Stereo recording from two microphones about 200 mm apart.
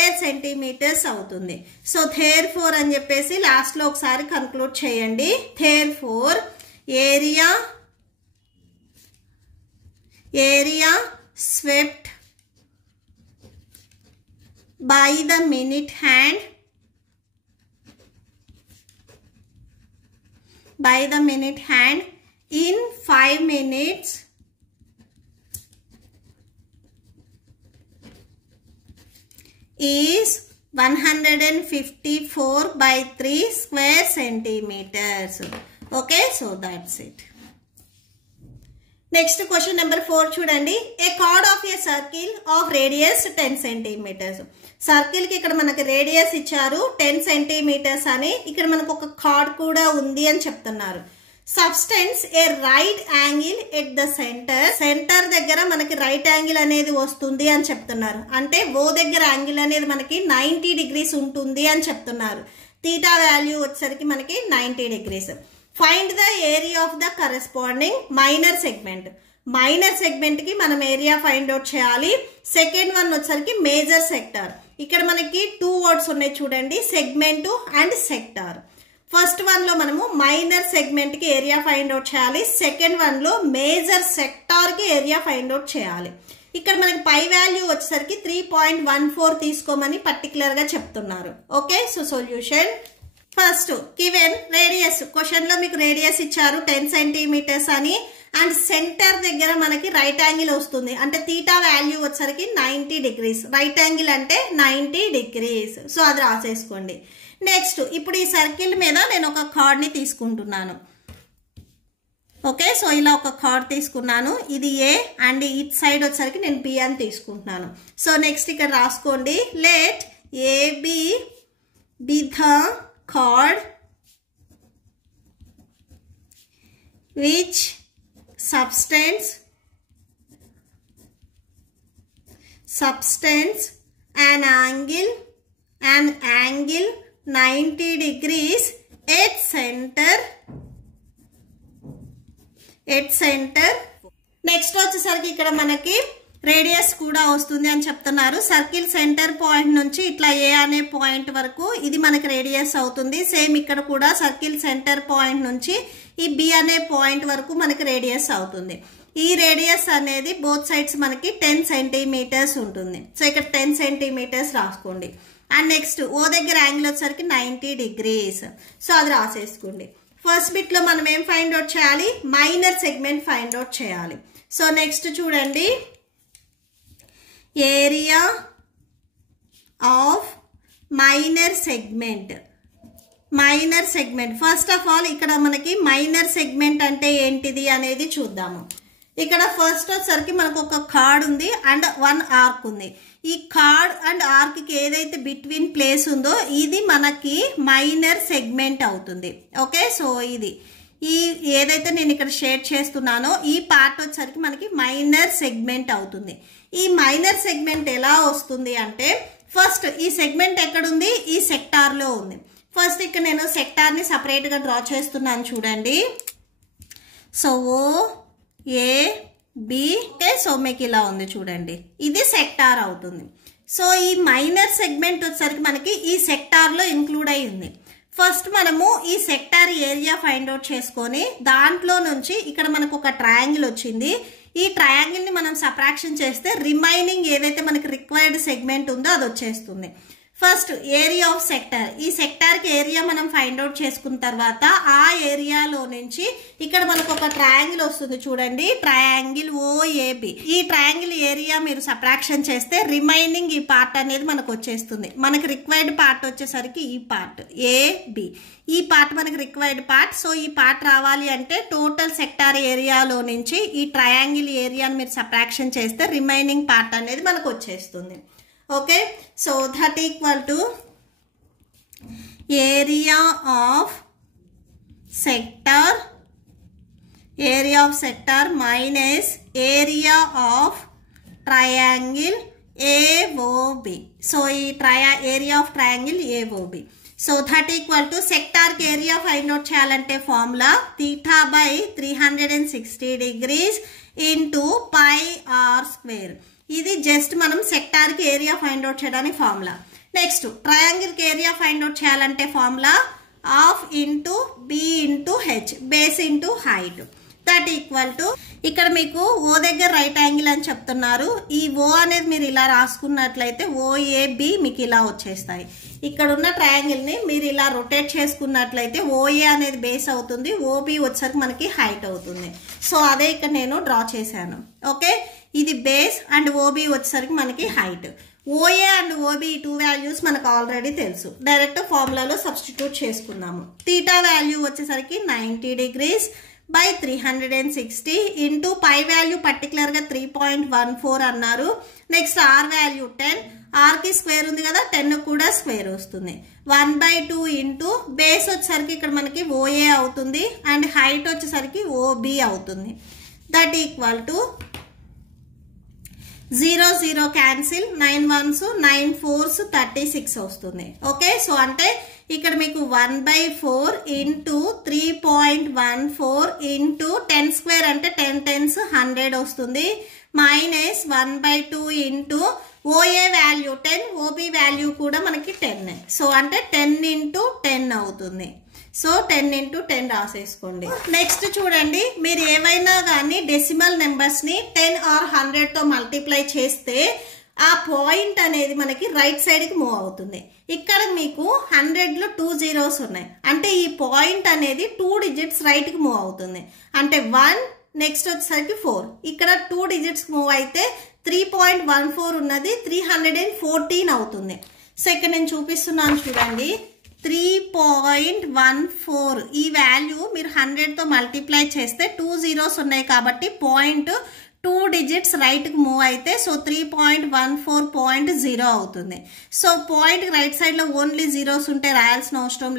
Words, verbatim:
Centimetres అవుతుంది. So థేర్ four అని చెప్పేసి లాస్ట్ లో ఒకసారి కన్క్లూడ్ చేయండి. థేర్ four area area swept by the minute hand by the minute hand in five minutes is one hundred fifty-four by three square centimeters. Okay, so that's it. Next question number four చూడండి. A chord of a circle of radius ten centimeters. Circle కి ఇక్కడ మనకి radius ఇచ్చారు ten centimeters అని. ఇక్కడ మనకు ఒక card కూడా ఉంది అని చెప్తున్నారు. Substance A right angle at the centre. Centre దగ్గర మనకి రైట్ యాంగిల్ అనేది వస్తుంది అని చెప్తున్నారు. అంటే ఓ దగ్గర యాంగిల్ అనేది మనకి నైంటీ డిగ్రీస్ ఉంటుంది అని చెప్తున్నారు. తీటా వాల్యూ వచ్చేసరికి మనకి ninety degrees. Find the area of the corresponding minor segment. Minor segment కి మనం ఏరియా ఫైండ్ అవుట్ చేయాలి. సెకండ్ వన్ వచ్చేసరికి మేజర్ సెక్టార్. ఇక్కడ మనకి టూ వర్డ్స్ ఉన్నాయి చూడండి, segment and sector. First one లో మనము మైనర్ సెగ్మెంట్ కి ఏరియా ఫైండ్ అవుట్ చేయాలి. సెకండ్ వన్ లో మేజర్ సెక్టార్ కి ఏరియా ఫైండ్ అవుట్ చేయాలి. ఇక్కడ మనకి పై వాల్యూ వచ్చేసరికి త్రీ పాయింట్ వన్ ఫోర్ తీసుకోమని పర్టికులర్ గా చెప్తున్నారు. Okay, so solution first given radius. Question లో మీకు రేడియస్ ఇచ్చారు టెన్ సెంటీమీటర్స్ అని. అండ్ సెంటర్ దగ్గర మనకి రైట్ యాంగిల్ వస్తుంది. అంటే తీటా వాల్యూ వచ్చరికి నైంటీ డిగ్రీస్. రైట్ యాంగిల్ అంటే నైంటీ డిగ్రీస్. సో అది రాసేసుకోండి. నెక్స్ట్ ఇప్పుడు ఈ సర్కిల్ మీద నేను ఒక కార్డ్ ని తీసుకుంటున్నాను. ఓకే, సో ఇలా ఒక కార్డ్ తీసుకున్నాను. ఇది ఏ అండ్ ఇట్ సైడ్ వచ్చరికి నేను బి అని తీసుకుంటున్నాను. సో నెక్స్ట్ ఇక్కడ రాసుకోండి. Let AB be the card which substance substance an angle an angle ninety degrees at center at center. Next వచ్చేసరికి ఇక్కడ మనకి రేడియస్ కూడా వస్తుంది అని చెప్తున్నారు. సర్కిల్ సెంటర్ పాయింట్ నుంచి ఇట్లా ఏ అనే పాయింట్ వరకు ఇది మనకి రేడియస్ అవుతుంది. సేమ్ ఇక్కడ కూడా సర్కిల్ సెంటర్ పాయింట్ నుంచి ఈ బి అనే పాయింట్ వరకు మనకి రేడియస్ అవుతుంది. ఈ రేడియస్ అనేది బోత్ సైడ్స్ మనకి టెన్ సెంటీమీటర్స్ ఉంటుంది. సో ఇక్కడ టెన్ సెంటీమీటర్స్ రాసుకోండి. అండ్ నెక్స్ట్ ఓ దగ్గర యాంగిల్ వచ్చేసరికి నైంటీ డిగ్రీస్. సో అది రాసేసుకోండి. ఫస్ట్ బిట్ లో మనం ఏం ఫైండ్ అవుట్ చేయాలి? మైనర్ సెగ్మెంట్ ఫైండ్ అవుట్ చేయాలి. సో నెక్స్ట్ చూడండి, area of minor segment. Minor segment first of all ఇక్కడ మనకి మైనర్ సెగ్మెంట్ అంటే ఏంటిది అనేది చూద్దాము. ఇక్కడ ఫస్ట్ వచ్చేసరికి మనకు ఒక కార్డ్ ఉంది అండ్ వన్ ఆర్క్ ఉంది. ఈ కార్డ్ అండ్ ఆర్క్ కి ఏదైతే బిట్వీన్ ప్లేస్ ఉందో ఇది మనకి మైనర్ సెగ్మెంట్ అవుతుంది. ఓకే, సో ఇది ఈ ఏదైతే నేను ఇక్కడ షేర్ చేస్తున్నానో ఈ పార్ట్ వచ్చేసరికి మనకి మైనర్ సెగ్మెంట్ అవుతుంది. ఈ మైనర్ సెగ్మెంట్ ఎలా వస్తుంది అంటే ఫస్ట్ ఈ సెగ్మెంట్ ఎక్కడుంది? ఈ సెక్టార్ లో ఉంది. ఫస్ట్ ఇక్కడ నేను సెక్టార్ ని సపరేట్ గా డ్రా చేస్తున్నాను చూడండి. So oh A B okay. So మీకు ఇలా ఉంది చూడండి, ఇది సెక్టార్ అవుతుంది. సో ఈ మైనర్ సెగ్మెంట్ వచ్చేసరికి మనకి ఈ సెక్టార్లో ఇంక్లూడ్ అయ్యింది. ఫస్ట్ మనము ఈ సెక్టార్ ఏరియా ఫైండ్ అవుట్ చేసుకొని దాంట్లో నుంచి ఇక్కడ మనకు ఒక ట్రయాంగిల్ వచ్చింది. ఈ ట్రయాంగిల్ని మనం సబ్ట్రాక్షన్ చేస్తే రిమైనింగ్ ఏదైతే మనకి రిక్వైర్డ్ సెగ్మెంట్ ఉందో అది వచ్చేస్తుంది. ఫస్ట్ ఏరియా ఆఫ్ సెక్టార్, ఈ సెక్టార్కి ఏరియా మనం ఫైండ్ అవుట్ చేసుకున్న తర్వాత ఆ ఏరియాలో నుంచి ఇక్కడ మనకు ఒక ట్రయాంగిల్ వస్తుంది చూడండి, ట్రయాంగిల్ ఓఏబి. ఈ ట్రయాంగిల్ ఏరియా మీరు సబ్ట్రాక్షన్ చేస్తే రిమైనింగ్ ఈ పార్ట్ అనేది మనకు వచ్చేస్తుంది. మనకి రిక్వైర్డ్ పార్ట్ వచ్చేసరికి ఈ పార్ట్ ఏబి, ఈ పార్ట్ మనకి రిక్వైర్డ్ పార్ట్. సో ఈ పార్ట్ రావాలి అంటే టోటల్ సెక్టార్ ఏరియాలో నుంచి ఈ ట్రయాంగిల్ ఏరియాని మీరు సబ్ట్రాక్షన్ చేస్తే రిమైనింగ్ పార్ట్ అనేది మనకు వచ్చేస్తుంది. Okay, so that equal to area of sector area of sector minus area of triangle AOB. So ఈ ట్రయా area of triangle AOB. So that equal to సెక్టార్కి area find out చేయాలంటే formula theta by three hundred and sixty degrees into pi are square. ఇది just మనం సెక్టార్కి area find out చేయడానికి formula. Next ట్రయాంగిల్కి area find out చేయాలంటే formula half into B into H, base into height. That equal to ఇక్కడ మీకు ఓ దగ్గర right angle అని చెప్తున్నారు. ఈ ఓ అనేది మీరు ఇలా రాసుకున్నట్లయితే ఓఏబి మీకు ఇలా వచ్చేస్తాయి. ఇక్కడ ఉన్న ట్రయాంగిల్ని మీరు ఇలా రొటేట్ చేసుకున్నట్లయితే ఓఏ అనేది బేస్ అవుతుంది, ఓబి వచ్చేసరికి మనకి హైట్ అవుతుంది. సో అదే ఇక్కడ నేను డ్రా చేశాను. ఓకే, ఇది బేస్ అండ్ ఓబి వచ్చేసరికి మనకి height. OA and OB two values మనకు ఆల్రెడీ తెలుసు, డైరెక్ట్ ఫార్ములాలో సబ్స్టిట్యూట్ చేసుకుందాము. థీటా వాల్యూ వచ్చేసరికి ninety degrees by three hundred and sixty into pi value పర్టికులర్గా త్రీ పాయింట్ వన్ ఫోర్ అన్నారు. Next are value ten, Arki square ఉంది కదా, ten కూడా square వస్తుంది. One by two into base వచ్చేసరికి ఇక్కడ మనకి ఓఏ అవుతుంది అండ్ హైట్ వచ్చేసరికి ఓబి అవుతుంది. That equal to zero zero cancel, nine ones nine fours thirty six వస్తుంది. ఓకే, సో అంటే ఇక్కడ మీకు one by four into three point one four into ten square అంటే టెన్ టెన్స్ హండ్రెడ్ వస్తుంది. Minus one by two into OA value ten, OB value కూడా మనకి ten. So అంటే ten into ten అవుతుంది. So ten into ten రాసేసుకోండి. Next చూడండి, మీరు ఏవైనా కానీ డెసిమల్ నెంబర్స్ ని టెన్ ఆర్ హండ్రెడ్ తో మల్టిప్లై చేస్తే ఆ పాయింట్ అనేది మనకి రైట్ సైడ్ కి మూవ్ అవుతుంది. ఇక్కడ మీకు హండ్రెడ్ లో టూ జీరోస్ ఉన్నాయి అంటే ఈ పాయింట్ అనేది టూ డిజిట్స్ రైట్ కి మూవ్ అవుతుంది. అంటే వన్, నెక్స్ట్ వచ్చేసరికి ఫోర్, ఇక్కడ టూ డిజిట్స్ మూవ్ అయితే త్రీ పాయింట్ వన్ ఫోర్ ఉన్నది త్రీ హండ్రెడ్ అండ్ ఫోర్టీన్ అవుతుంది. సో ఇక్కడ నేను చూపిస్తున్నాను చూడండి, త్రీ పాయింట్ వన్ ఫోర్ ఈ వాల్యూ మీరు హండ్రెడ్ తో మల్టిప్లై చేస్తే టూ జీరోస్ ఉన్నాయి కాబట్టి పాయింట్ టూ డిజిట్స్ రైట్ కి మూవ్ అయితే so three point one four point zero అవుతుంది. సో పాయింట్ రైట్ సైడ్ లో ఓన్లీ జీరోస్ ఉంటే రాయాల్సిన అవసరం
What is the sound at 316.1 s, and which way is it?
A woman's voice, 30° left (ahead or behind).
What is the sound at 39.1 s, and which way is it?
A woman's voice, 30° left (ahead or behind).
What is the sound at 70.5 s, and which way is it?
A woman's voice, 30° left (ahead or behind).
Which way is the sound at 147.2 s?
55° left (ahead or behind).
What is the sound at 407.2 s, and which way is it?
A woman's voice, 50° left (ahead or behind).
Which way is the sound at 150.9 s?
55° left (ahead or behind).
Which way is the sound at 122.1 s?
55° left (ahead or behind).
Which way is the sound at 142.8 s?
50° left (ahead or behind).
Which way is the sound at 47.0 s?
30° left (ahead or behind).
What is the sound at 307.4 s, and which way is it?
A woman's voice, 50° left (ahead or behind).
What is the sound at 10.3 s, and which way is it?
A woman's voice, 50° left (ahead or behind).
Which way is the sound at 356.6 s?
45° left (ahead or behind).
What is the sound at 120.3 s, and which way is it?
A woman's voice, 50° left (ahead or behind).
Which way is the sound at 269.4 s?
35° left (ahead or behind).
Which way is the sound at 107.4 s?
35° left (ahead or behind).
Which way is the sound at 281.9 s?
50° left (ahead or behind).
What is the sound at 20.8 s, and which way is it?
A woman's voice, 50° left (ahead or behind).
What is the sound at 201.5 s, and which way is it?
A woman's voice, 45° left (ahead or behind).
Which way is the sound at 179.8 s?
50° left (ahead or behind).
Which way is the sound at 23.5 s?
50° left (ahead or behind).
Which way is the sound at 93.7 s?
40° left (ahead or behind).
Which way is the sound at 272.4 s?
55° left (ahead or behind).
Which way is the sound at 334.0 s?
50° left (ahead or behind).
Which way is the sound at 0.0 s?
45° left (ahead or behind).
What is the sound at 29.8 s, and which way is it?
A woman's voice, 50° left (ahead or behind).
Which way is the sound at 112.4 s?
50° left (ahead or behind).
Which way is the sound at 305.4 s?
50° left (ahead or behind).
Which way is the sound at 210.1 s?
45° left (ahead or behind).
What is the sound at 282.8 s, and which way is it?
A woman's voice, 50° left (ahead or behind).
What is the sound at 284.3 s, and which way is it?
A woman's voice, 40° left (ahead or behind).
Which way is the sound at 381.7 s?
40° left (ahead or behind).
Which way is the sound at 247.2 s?
20° left (ahead or behind).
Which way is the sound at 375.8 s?
45° left (ahead or behind).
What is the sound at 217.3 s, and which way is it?
A woman's voice, 55° left (ahead or behind).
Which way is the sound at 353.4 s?
50° left (ahead or behind).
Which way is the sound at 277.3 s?
55° left (ahead or behind).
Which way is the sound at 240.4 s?
40° left (ahead or behind).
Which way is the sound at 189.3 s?
30° left (ahead or behind).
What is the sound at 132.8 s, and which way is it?
A woman's voice, 55° left (ahead or behind).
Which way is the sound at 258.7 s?
45° left (ahead or behind).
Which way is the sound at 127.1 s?
50° left (ahead or behind).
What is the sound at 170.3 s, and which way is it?
A woman's voice, 40° left (ahead or behind).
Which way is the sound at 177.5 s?
50° left (ahead or behind).